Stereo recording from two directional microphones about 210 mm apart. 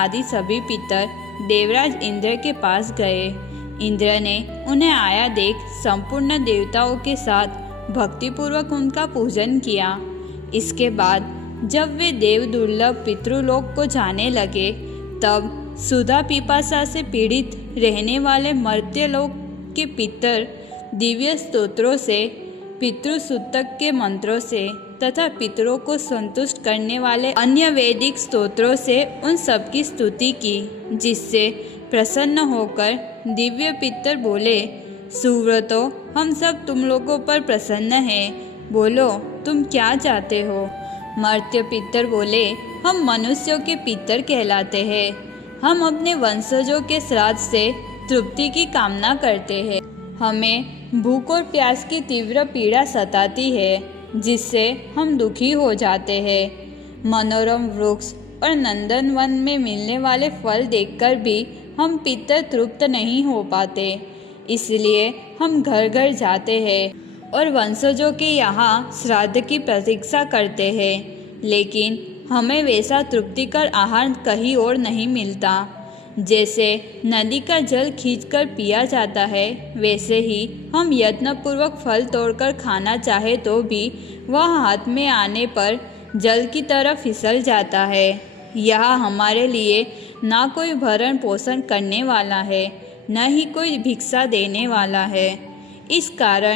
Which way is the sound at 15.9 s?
30° left (ahead or behind).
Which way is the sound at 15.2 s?
30° left (ahead or behind).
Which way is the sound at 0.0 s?
30° left (ahead or behind).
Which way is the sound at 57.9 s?
25° left (ahead or behind).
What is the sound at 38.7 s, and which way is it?
A woman's voice, 30° left (ahead or behind).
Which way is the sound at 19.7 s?
30° left (ahead or behind).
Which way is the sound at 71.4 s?
30° left (ahead or behind).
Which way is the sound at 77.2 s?
25° left (ahead or behind).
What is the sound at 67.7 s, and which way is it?
Music, 25° left (ahead or behind).